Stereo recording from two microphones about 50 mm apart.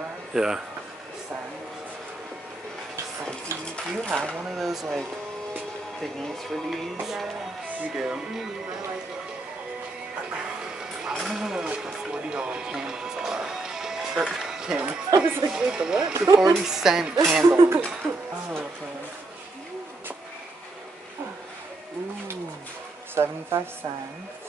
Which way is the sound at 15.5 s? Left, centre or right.
Centre.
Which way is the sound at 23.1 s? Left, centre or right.
Right.